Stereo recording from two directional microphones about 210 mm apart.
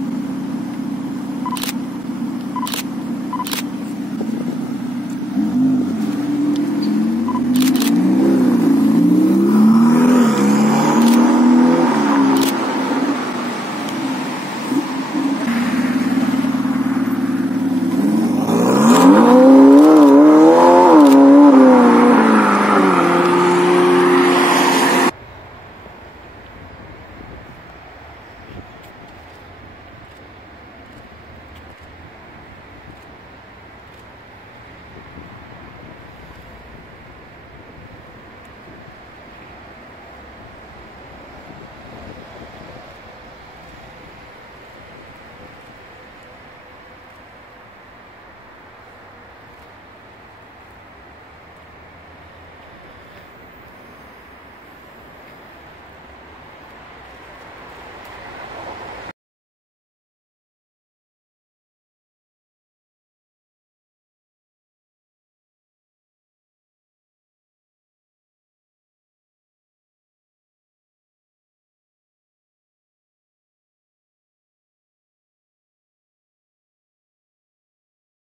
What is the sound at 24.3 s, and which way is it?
Vehicle, 40° left (ahead or behind).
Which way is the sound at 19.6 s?
5° right (ahead or behind).